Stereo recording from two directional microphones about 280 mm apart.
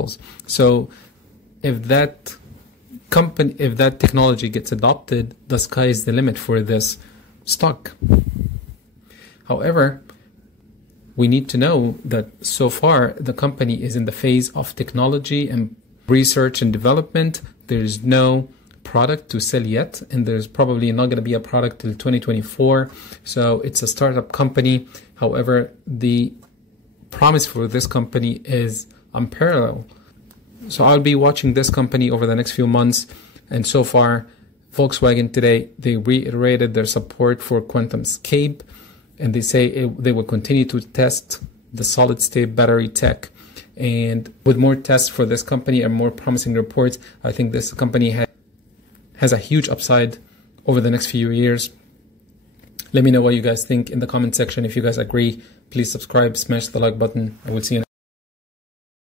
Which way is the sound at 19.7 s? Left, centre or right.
Left.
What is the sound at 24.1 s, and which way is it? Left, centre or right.
Speech, left.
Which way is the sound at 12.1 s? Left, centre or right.
Left.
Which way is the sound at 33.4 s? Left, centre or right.
Left.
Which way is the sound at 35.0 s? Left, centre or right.
Left.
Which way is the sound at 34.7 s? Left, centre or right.
Left.